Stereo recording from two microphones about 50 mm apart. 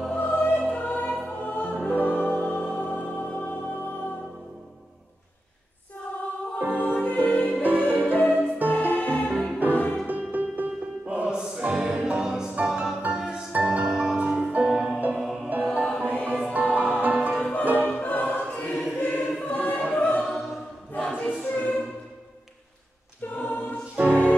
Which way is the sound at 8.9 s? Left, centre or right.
Left.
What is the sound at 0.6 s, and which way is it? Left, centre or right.
Music, left.